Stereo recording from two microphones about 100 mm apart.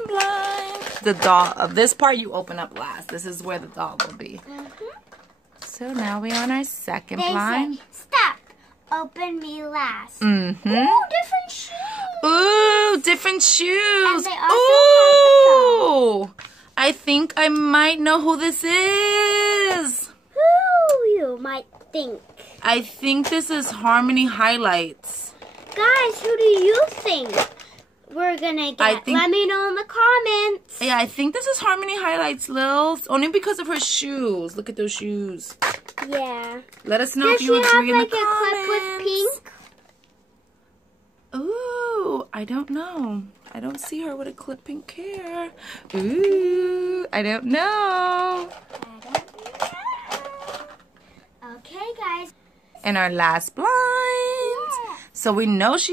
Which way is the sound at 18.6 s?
5° right (ahead or behind).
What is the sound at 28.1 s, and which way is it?
Speech, 5° right (ahead or behind).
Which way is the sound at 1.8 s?
55° right (ahead or behind).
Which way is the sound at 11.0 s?
10° left (ahead or behind).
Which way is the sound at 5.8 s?
10° right (ahead or behind).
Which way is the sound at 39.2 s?
15° right (ahead or behind).